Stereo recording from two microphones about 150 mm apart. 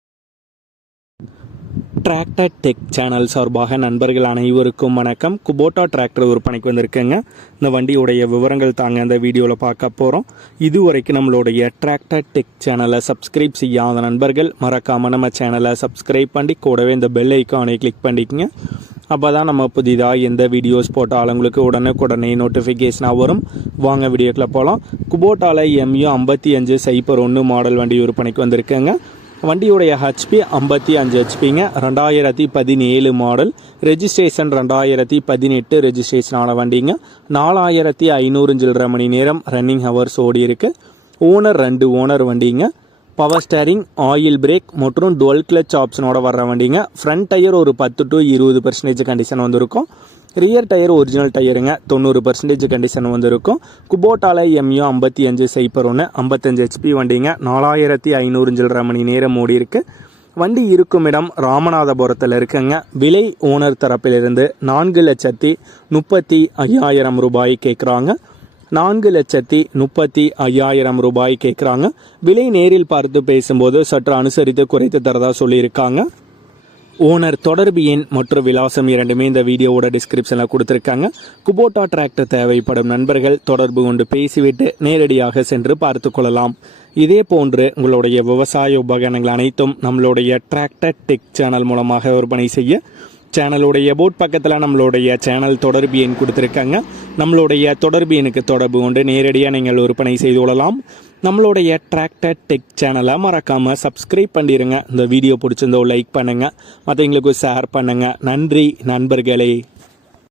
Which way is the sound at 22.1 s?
40° right (ahead or behind).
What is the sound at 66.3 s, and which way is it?
Speech, 30° right (ahead or behind).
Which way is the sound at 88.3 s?
50° right (ahead or behind).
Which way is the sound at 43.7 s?
15° right (ahead or behind).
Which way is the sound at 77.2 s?
40° right (ahead or behind).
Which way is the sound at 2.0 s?
45° right (ahead or behind).